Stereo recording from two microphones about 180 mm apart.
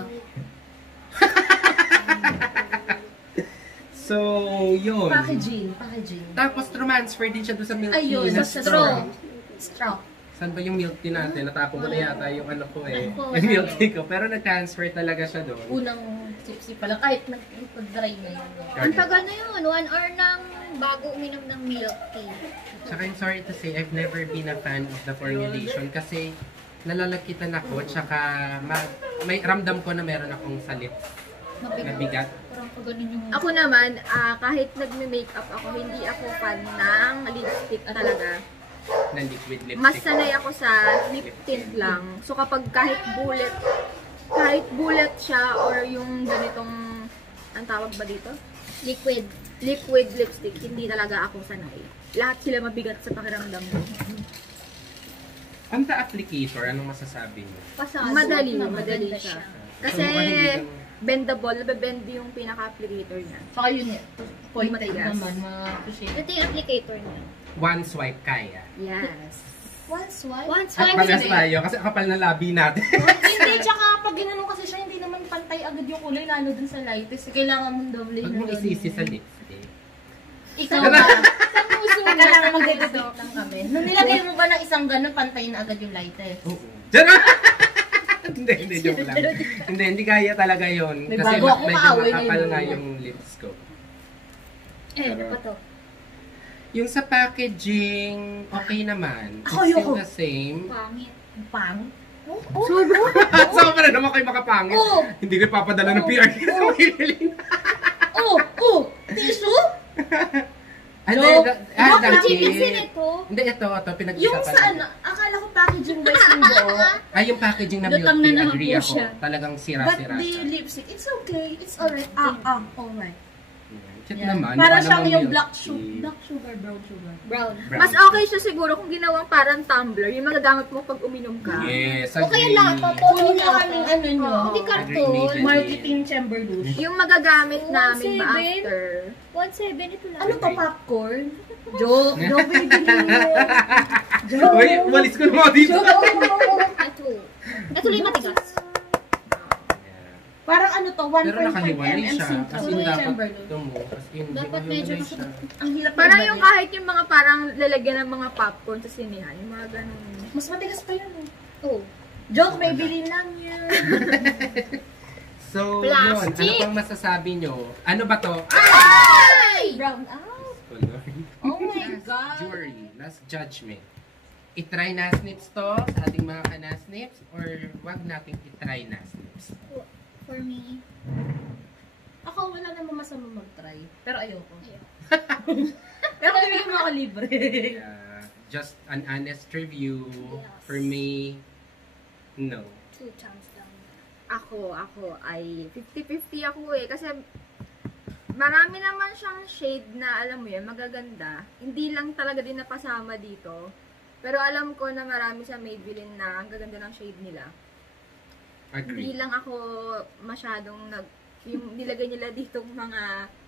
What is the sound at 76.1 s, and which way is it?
A woman's voice, 15° left (ahead or behind).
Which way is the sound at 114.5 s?
20° left (ahead or behind).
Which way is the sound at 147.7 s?
30° left (ahead or behind).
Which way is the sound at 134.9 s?
Centre (ahead or behind).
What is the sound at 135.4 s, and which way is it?
A woman's voice, 15° left (ahead or behind).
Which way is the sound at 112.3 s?
30° left (ahead or behind).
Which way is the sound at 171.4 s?
15° left (ahead or behind).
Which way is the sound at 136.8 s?
10° right (ahead or behind).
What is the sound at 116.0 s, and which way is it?
A child's voice, 25° left (ahead or behind).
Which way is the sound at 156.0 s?
10° right (ahead or behind).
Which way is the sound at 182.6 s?
15° left (ahead or behind).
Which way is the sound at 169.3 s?
25° left (ahead or behind).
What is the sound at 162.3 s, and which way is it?
Speech, 15° left (ahead or behind).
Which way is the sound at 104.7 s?
15° left (ahead or behind).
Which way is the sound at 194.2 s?
10° right (ahead or behind).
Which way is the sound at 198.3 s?
10° right (ahead or behind).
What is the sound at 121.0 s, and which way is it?
A woman's voice, 15° left (ahead or behind).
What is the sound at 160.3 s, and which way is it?
Speech, 10° left (ahead or behind).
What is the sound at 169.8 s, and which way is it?
A woman's voice, 15° left (ahead or behind).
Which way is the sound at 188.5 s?
Centre (ahead or behind).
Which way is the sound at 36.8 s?
10° right (ahead or behind).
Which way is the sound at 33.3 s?
10° right (ahead or behind).